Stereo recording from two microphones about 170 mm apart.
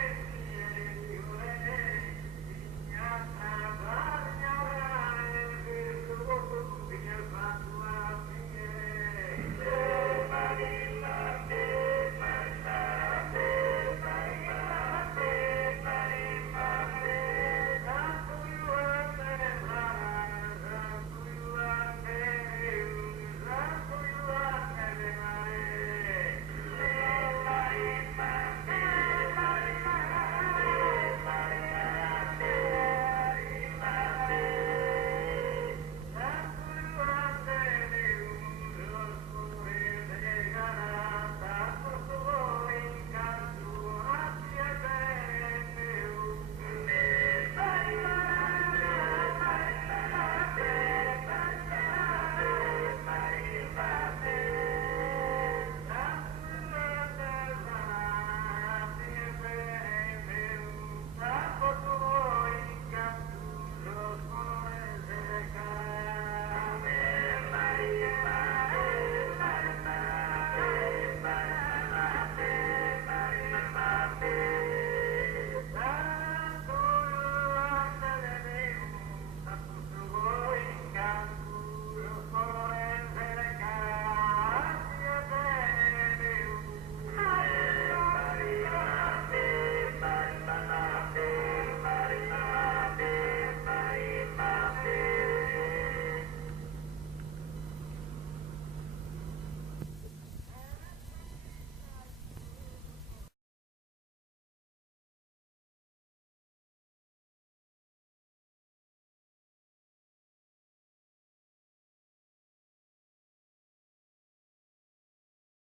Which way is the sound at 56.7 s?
40° right (ahead or behind).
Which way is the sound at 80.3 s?
40° right (ahead or behind).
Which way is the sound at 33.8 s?
35° right (ahead or behind).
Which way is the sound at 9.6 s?
35° right (ahead or behind).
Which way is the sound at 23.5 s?
50° right (ahead or behind).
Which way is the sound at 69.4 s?
45° right (ahead or behind).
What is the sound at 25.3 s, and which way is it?
Music, 45° right (ahead or behind).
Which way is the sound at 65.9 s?
40° right (ahead or behind).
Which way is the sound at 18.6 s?
50° right (ahead or behind).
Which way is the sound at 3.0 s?
40° right (ahead or behind).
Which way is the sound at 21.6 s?
40° right (ahead or behind).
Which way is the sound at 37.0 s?
40° right (ahead or behind).